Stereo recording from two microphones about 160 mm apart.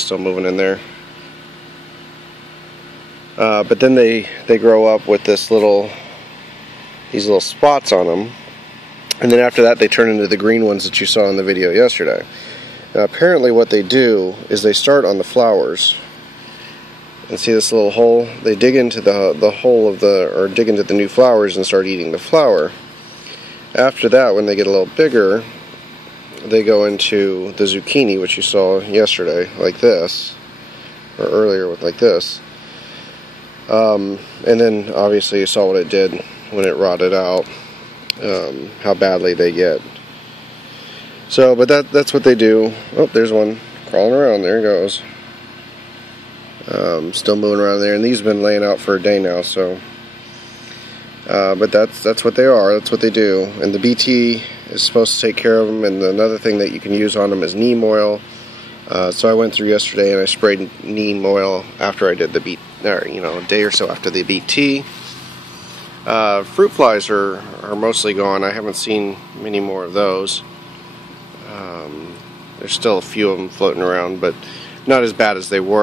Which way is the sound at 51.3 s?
15° right (ahead or behind).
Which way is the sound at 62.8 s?
10° right (ahead or behind).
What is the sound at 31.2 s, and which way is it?
Speech, centre (ahead or behind).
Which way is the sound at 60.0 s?
10° right (ahead or behind).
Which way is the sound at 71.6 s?
5° right (ahead or behind).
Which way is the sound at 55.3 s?
10° right (ahead or behind).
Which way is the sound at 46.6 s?
20° right (ahead or behind).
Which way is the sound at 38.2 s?
Centre (ahead or behind).